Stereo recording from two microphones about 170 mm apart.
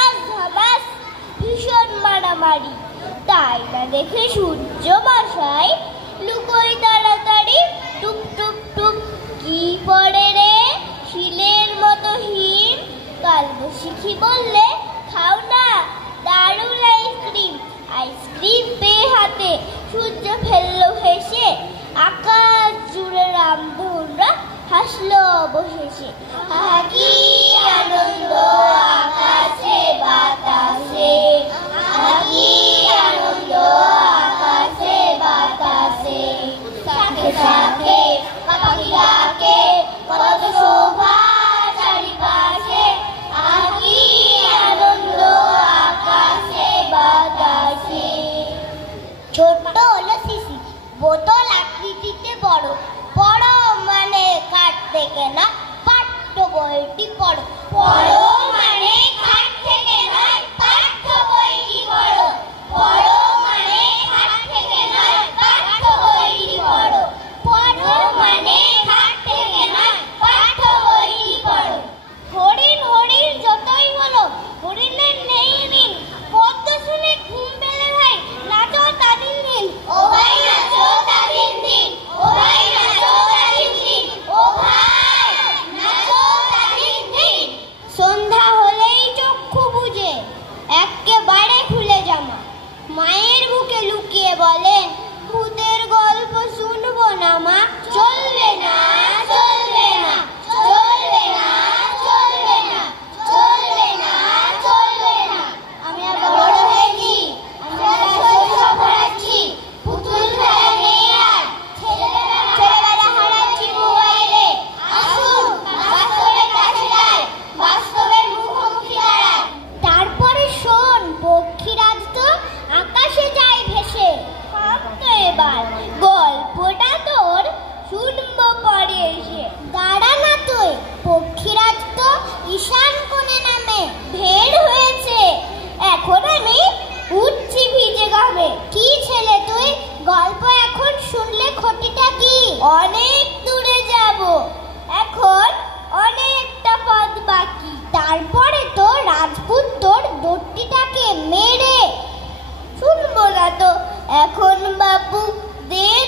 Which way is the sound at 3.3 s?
30° right (ahead or behind).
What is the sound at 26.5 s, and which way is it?
Music, 30° right (ahead or behind).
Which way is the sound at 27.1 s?
30° right (ahead or behind).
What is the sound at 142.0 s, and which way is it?
Child singing, 30° right (ahead or behind).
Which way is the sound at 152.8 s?
30° right (ahead or behind).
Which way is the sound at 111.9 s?
25° right (ahead or behind).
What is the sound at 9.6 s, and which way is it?
Child singing, 30° right (ahead or behind).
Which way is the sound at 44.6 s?
30° right (ahead or behind).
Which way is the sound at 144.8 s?
30° right (ahead or behind).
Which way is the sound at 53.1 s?
30° right (ahead or behind).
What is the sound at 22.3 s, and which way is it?
Child singing, 30° right (ahead or behind).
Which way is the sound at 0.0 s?
30° right (ahead or behind).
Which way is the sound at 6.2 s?
30° right (ahead or behind).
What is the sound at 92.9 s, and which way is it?
Child singing, 30° right (ahead or behind).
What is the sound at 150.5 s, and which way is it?
Children playing, 30° right (ahead or behind).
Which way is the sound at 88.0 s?
30° right (ahead or behind).